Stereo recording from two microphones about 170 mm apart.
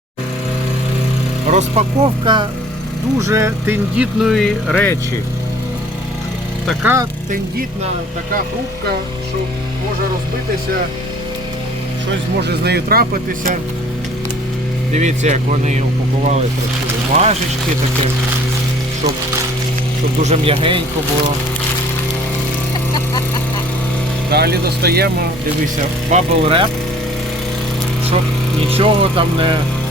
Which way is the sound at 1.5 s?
45° right (ahead or behind).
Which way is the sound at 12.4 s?
75° right (ahead or behind).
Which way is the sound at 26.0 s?
35° right (ahead or behind).